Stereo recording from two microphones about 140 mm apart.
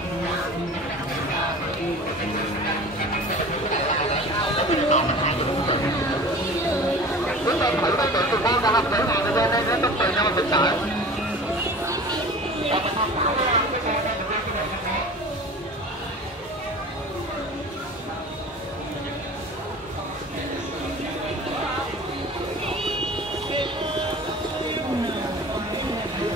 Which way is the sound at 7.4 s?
25° left (ahead or behind).